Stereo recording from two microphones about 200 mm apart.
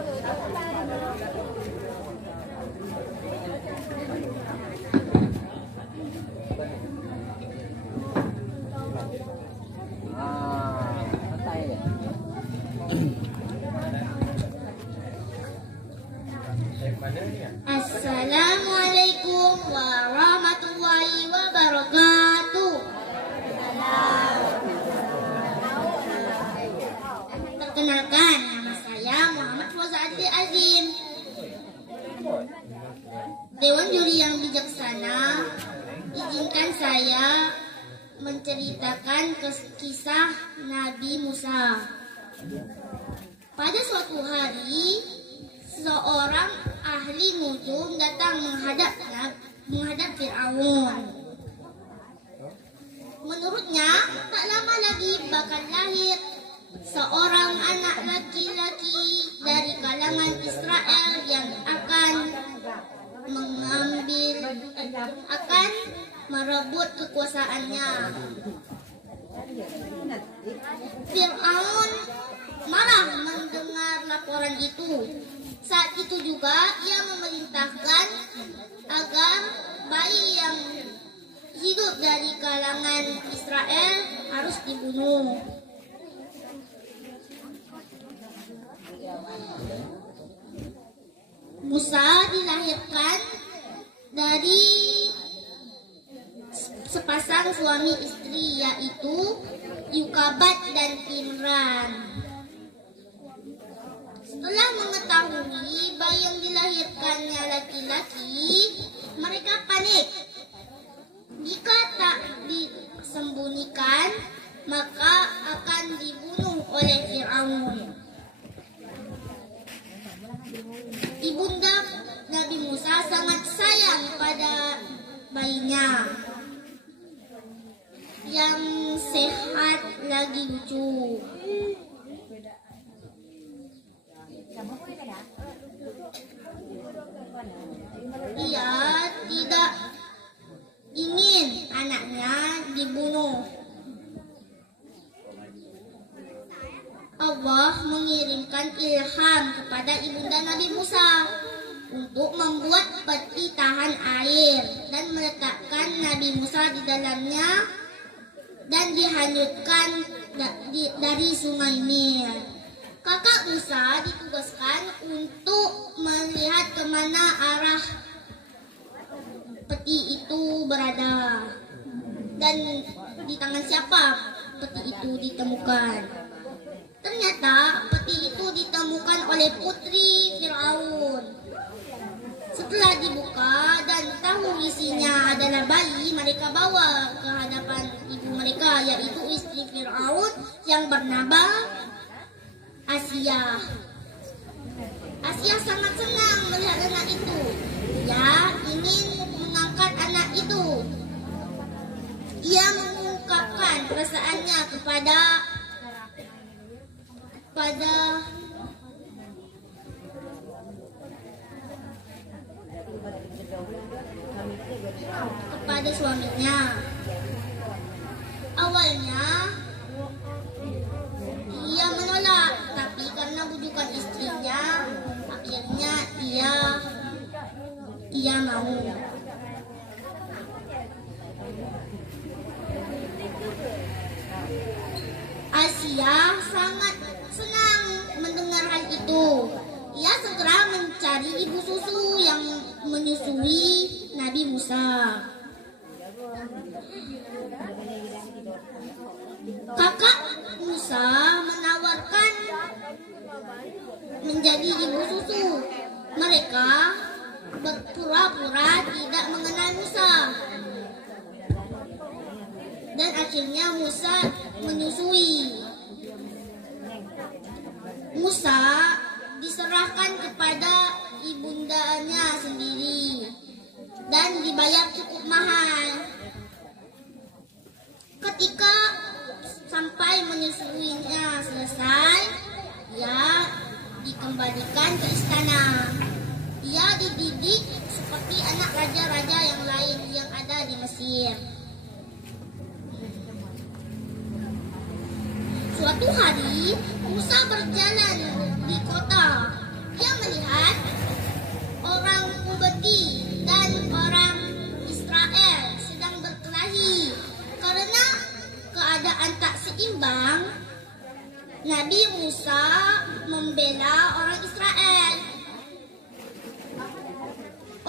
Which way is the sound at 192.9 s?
55° right (ahead or behind).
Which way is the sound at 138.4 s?
55° right (ahead or behind).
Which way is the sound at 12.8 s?
25° left (ahead or behind).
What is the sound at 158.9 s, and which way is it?
A woman's voice, 55° right (ahead or behind).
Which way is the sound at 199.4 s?
55° right (ahead or behind).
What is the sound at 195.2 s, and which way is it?
Speech, 55° right (ahead or behind).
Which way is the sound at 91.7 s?
55° right (ahead or behind).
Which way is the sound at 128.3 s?
55° right (ahead or behind).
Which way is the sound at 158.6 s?
55° right (ahead or behind).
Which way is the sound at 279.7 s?
55° right (ahead or behind).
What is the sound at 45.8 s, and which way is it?
A child's voice, 55° right (ahead or behind).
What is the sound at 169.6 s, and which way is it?
A woman's voice, 55° right (ahead or behind).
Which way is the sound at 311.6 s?
55° right (ahead or behind).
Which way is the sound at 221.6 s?
55° right (ahead or behind).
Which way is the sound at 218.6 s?
55° right (ahead or behind).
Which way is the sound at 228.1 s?
55° right (ahead or behind).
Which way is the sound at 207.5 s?
55° right (ahead or behind).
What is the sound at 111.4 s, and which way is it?
Child singing, 55° right (ahead or behind).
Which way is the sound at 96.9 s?
55° right (ahead or behind).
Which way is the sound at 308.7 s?
55° right (ahead or behind).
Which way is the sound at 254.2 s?
55° right (ahead or behind).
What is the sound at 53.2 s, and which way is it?
Music, 55° right (ahead or behind).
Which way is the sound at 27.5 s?
55° right (ahead or behind).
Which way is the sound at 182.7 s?
55° right (ahead or behind).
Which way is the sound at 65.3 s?
55° right (ahead or behind).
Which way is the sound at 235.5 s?
55° right (ahead or behind).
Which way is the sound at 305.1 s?
55° right (ahead or behind).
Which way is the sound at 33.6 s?
55° right (ahead or behind).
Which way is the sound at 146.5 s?
55° right (ahead or behind).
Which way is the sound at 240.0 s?
55° right (ahead or behind).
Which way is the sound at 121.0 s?
55° right (ahead or behind).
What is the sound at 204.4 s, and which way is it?
Child singing, 55° right (ahead or behind).